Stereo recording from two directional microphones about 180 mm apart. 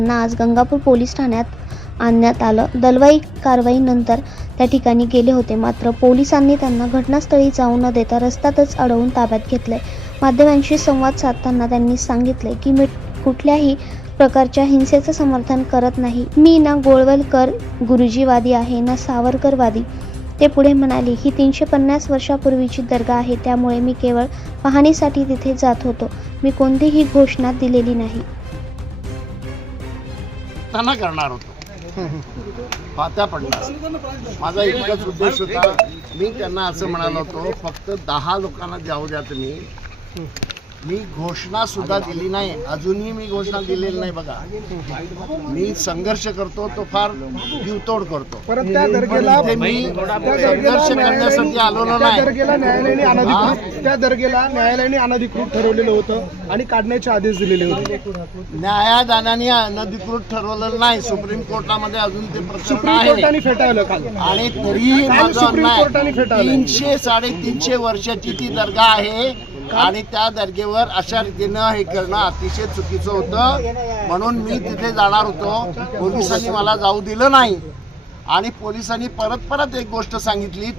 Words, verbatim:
आज गंगापूर पोलीस ठाण्यात आणण्यात आलं। दलवाई कारवाईनंतर त्या ठिकाणी गेले होते, मात्र पोलिसांनी त्यांना घटनास्थळी जाऊ न देता रस्त्यातच अडवून ताब्यात घेतले। माध्यमांशी संवाद साधताना त्यांनी सांगितले की मी कुठल्याही प्रकारच्या हिंसेचं समर्थन करत नाही। मी ना गोळवलकर गुरुजीवादी आहे ना सावरकरवादी। ते पुढे म्हणाले, ही तीनशे पन्नास वर्षापूर्वीची दर्गा आहे, त्यामुळे मी केवळ पाहणीसाठी तिथे जात होतो। मी कोणतीही घोषणा दिलेली नाही। त्यांना करणार होतो पात्या पडणार। माझा एकच उद्देश होता, मी त्यांना असं म्हणालो होतो, फक्त दहा लोकांना जाऊ द्या तुम्ही। मी घोषणा सुद्धा दिली नाही, अजूनही मी घोषणा दिलेली नाही। बघा, मी संघर्ष करतो तो फार जीवतोड करतो, परत त्या दर्गेला मी संघर्ष करण्यासाठी आलो नाही। न्यायालयाने अनधिकृत त्या दर्गेला न्यायालयाने अनधिकृत ठरवलेलं होतं आणि काढण्याचे आदेश दिलेले होते। न्यायालयाने अनधिकृत ठरवलेलं नाही, सुप्रीम कोर्टामध्ये अजून ते प्रकरण आहे फेटाळलं काल, आणि तरीही तीनशे साडेतीनशे वर्षाची ती दर्गा आहे आणि त्या दर्गेवर अशा रीतीनं हे करणं अतिशय चुकीचं होतं। म्हणून मी तिथे जाणार होतो, पोलिसांनी मला जाऊ दिलं नाही। आणि पोलिसांनी परत परत एक गोष्ट सांगितली,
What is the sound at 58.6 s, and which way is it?
Speech, 5° left (ahead or behind).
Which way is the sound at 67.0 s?
30° left (ahead or behind).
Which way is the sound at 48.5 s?
50° right (ahead or behind).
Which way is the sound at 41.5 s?
Centre (ahead or behind).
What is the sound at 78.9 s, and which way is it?
Speech, centre (ahead or behind).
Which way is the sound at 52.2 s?
50° right (ahead or behind).